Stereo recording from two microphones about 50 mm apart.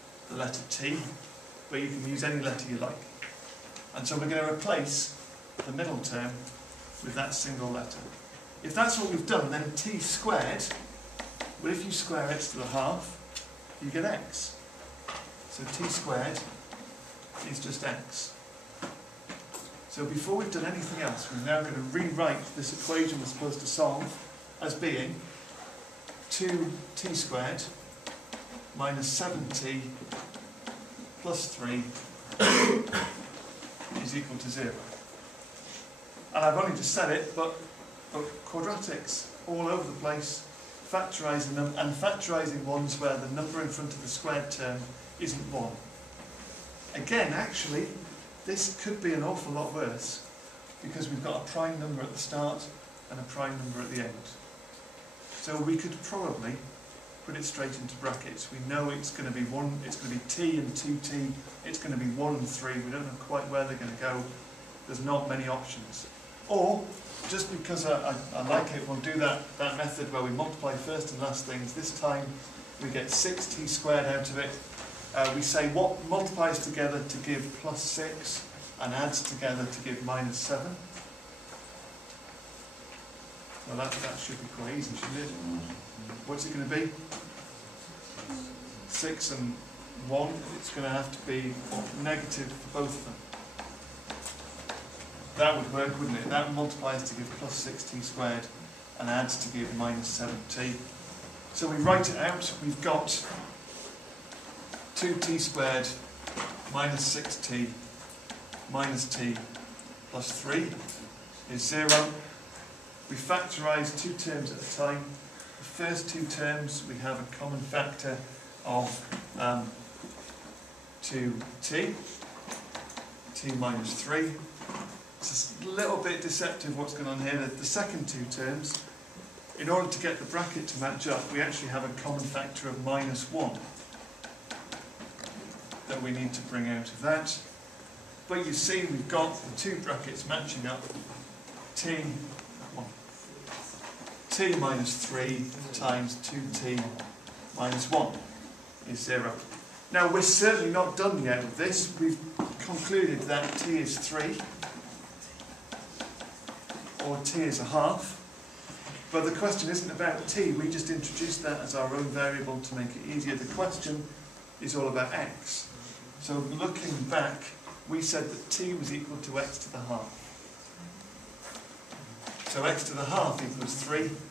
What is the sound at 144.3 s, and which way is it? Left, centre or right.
Speech, centre.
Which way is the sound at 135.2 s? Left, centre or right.
Centre.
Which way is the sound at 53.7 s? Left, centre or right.
Right.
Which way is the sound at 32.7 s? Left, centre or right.
Right.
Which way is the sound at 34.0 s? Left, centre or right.
Centre.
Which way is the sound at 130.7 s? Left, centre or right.
Centre.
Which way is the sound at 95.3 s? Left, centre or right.
Centre.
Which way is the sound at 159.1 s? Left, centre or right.
Centre.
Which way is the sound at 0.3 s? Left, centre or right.
Centre.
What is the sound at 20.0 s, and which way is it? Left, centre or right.
Speech, centre.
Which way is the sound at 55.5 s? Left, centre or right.
Centre.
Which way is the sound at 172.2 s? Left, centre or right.
Centre.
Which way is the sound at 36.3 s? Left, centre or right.
Centre.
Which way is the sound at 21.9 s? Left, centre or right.
Centre.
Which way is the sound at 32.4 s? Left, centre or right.
Right.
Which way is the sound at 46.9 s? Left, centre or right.
Centre.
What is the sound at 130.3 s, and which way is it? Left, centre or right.
Speech, centre.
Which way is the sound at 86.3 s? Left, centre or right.
Centre.